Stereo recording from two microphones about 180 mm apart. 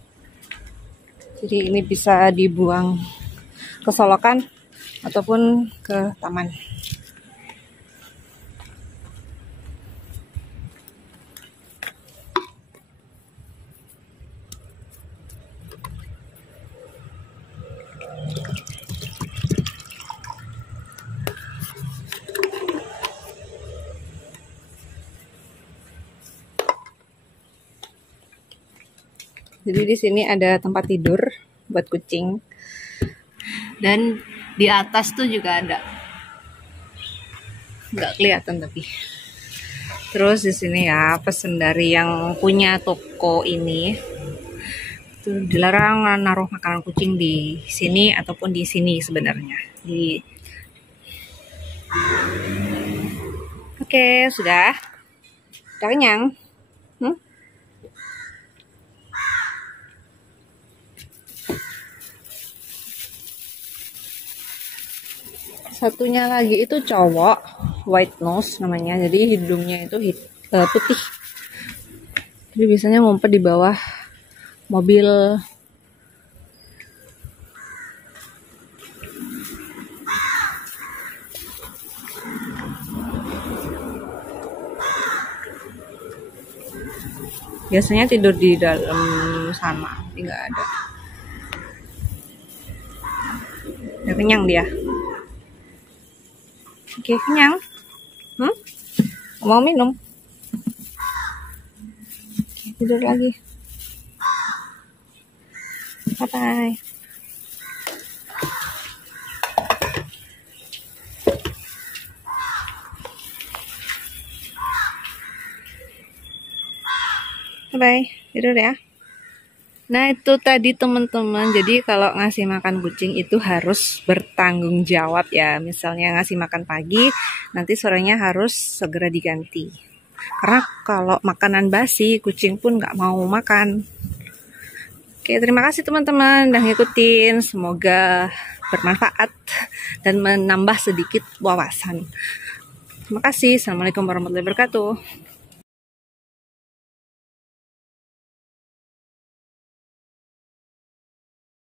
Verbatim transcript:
Jadi ini bisa dibuang ke solokan ataupun ke taman. Jadi di sini ada tempat tidur buat kucing. Dan di atas tuh juga ada. Nggak kelihatan tapi. Terus di sini ya pesen dari yang punya toko ini. Itu dilarang naruh makanan kucing di sini ataupun di sini sebenarnya. Di Oke, sudah. Udah kenyang? Hmm? Satunya lagi itu cowok, white nose namanya, jadi hidungnya itu hit, uh, putih. Jadi biasanya ngumpet di bawah mobil. Biasanya tidur di dalam sana, tapi nggak ada. Udah kenyang dia. Oke, kenyang? Hmm? Mau minum? Oke, tidur lagi. Bye-bye. Bye-bye, tidur ya. Nah itu tadi teman-teman, jadi kalau ngasih makan kucing itu harus bertanggung jawab ya. Misalnya ngasih makan pagi, nanti sorenya harus segera diganti. Karena kalau makanan basi, kucing pun nggak mau makan. Oke, terima kasih teman-teman udah ngikutin. Semoga bermanfaat dan menambah sedikit wawasan. Terima kasih. Assalamualaikum warahmatullahi wabarakatuh.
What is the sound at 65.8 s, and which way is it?
Speech, 25° left (ahead or behind).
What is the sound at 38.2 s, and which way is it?
Speech, 10° right (ahead or behind).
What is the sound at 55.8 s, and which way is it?
Speech, 5° left (ahead or behind).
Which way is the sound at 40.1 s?
5° right (ahead or behind).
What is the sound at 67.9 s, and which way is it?
Speech, 15° left (ahead or behind).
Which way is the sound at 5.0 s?
Centre (ahead or behind).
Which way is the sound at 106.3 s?
10° left (ahead or behind).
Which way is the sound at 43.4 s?
5° right (ahead or behind).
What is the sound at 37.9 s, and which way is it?
Speech, centre (ahead or behind).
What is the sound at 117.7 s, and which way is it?
A woman's voice, 20° right (ahead or behind).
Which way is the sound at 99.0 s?
15° left (ahead or behind).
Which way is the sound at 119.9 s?
5° right (ahead or behind).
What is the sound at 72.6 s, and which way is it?
Speech, 25° left (ahead or behind).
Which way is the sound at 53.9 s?
10° right (ahead or behind).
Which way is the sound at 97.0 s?
5° left (ahead or behind).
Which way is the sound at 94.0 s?
5° left (ahead or behind).